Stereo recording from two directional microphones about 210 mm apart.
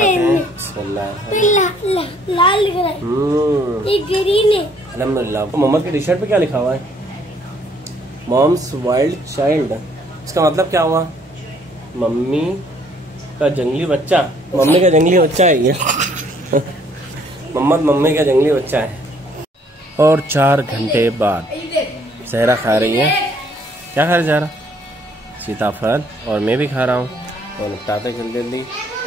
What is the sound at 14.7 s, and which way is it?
Speech, 35° right (ahead or behind).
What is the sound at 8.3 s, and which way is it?
A man's voice, 15° right (ahead or behind).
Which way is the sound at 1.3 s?
35° left (ahead or behind).